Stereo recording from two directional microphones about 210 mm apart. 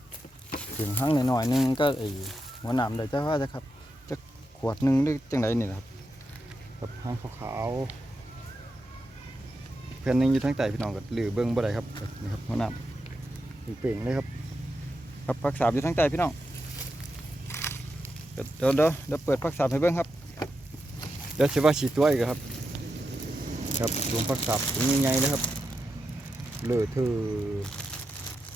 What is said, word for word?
ถึงห้างหน่อยๆนึงก็ไอหัวหนามได้จะว่าจะครับจะขวดนึงได้จังไรนี่ครับแบบห้างขาวๆแผ่นนึงอยู่ทั้งใจพี่น้องกับหรือเบิ้งบ่ได้ครับนี่ครับหัวหนามเป่งเลยครับครับพักสามอยู่ทั้งใจพี่น้องเดี๋ยวเดี๋ยวเดี๋ยวเปิดพักสามให้เบิ้งครับเดี๋ยวจะว่าฉีดตัวอีกครับครับรวมพักสามยังไงนะครับเลยเธอ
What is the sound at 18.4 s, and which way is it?
Speech, 5° left (ahead or behind).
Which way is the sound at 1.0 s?
20° left (ahead or behind).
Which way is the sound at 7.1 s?
10° right (ahead or behind).